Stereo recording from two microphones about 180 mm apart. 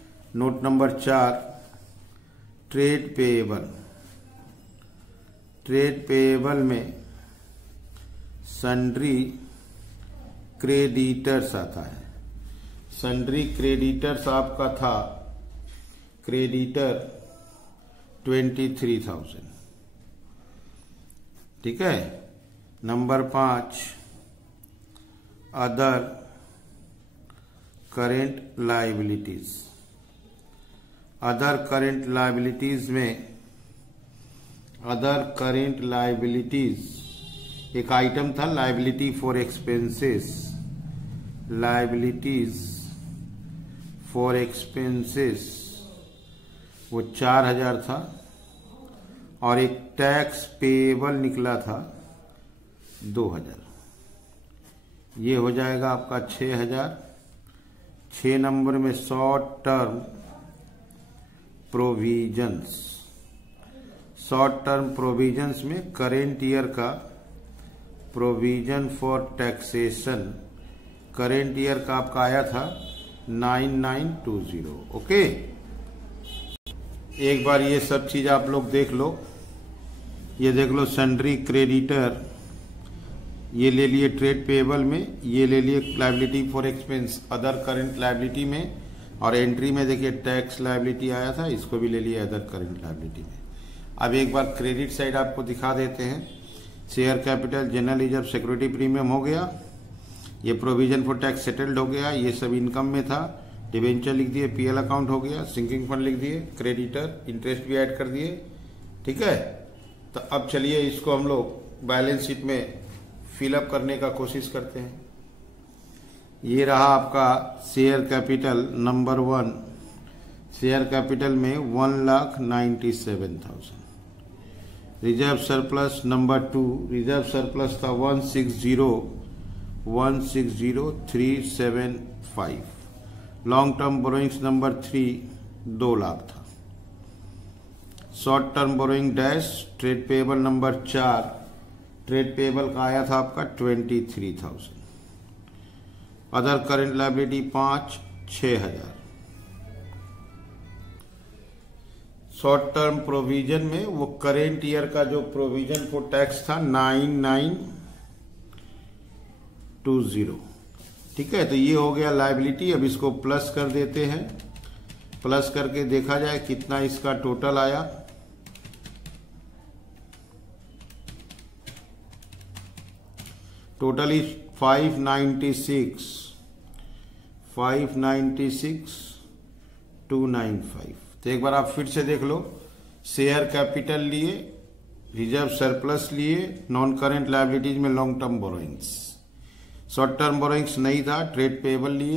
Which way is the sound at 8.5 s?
15° right (ahead or behind).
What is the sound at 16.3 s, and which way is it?
Speech, 15° left (ahead or behind).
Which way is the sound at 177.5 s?
Centre (ahead or behind).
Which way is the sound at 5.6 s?
15° right (ahead or behind).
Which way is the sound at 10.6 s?
15° right (ahead or behind).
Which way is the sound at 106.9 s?
Centre (ahead or behind).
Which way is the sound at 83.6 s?
Centre (ahead or behind).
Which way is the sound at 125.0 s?
Centre (ahead or behind).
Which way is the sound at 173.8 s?
Centre (ahead or behind).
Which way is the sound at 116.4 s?
5° right (ahead or behind).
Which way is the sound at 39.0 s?
10° right (ahead or behind).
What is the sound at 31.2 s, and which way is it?
Speech, 15° right (ahead or behind).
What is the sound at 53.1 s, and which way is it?
Mantra, 10° right (ahead or behind).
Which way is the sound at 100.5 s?
Centre (ahead or behind).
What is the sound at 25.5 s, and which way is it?
Speech, 15° right (ahead or behind).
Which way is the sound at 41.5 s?
10° right (ahead or behind).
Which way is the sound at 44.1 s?
10° right (ahead or behind).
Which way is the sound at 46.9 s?
5° right (ahead or behind).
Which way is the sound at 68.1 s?
10° right (ahead or behind).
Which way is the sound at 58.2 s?
10° right (ahead or behind).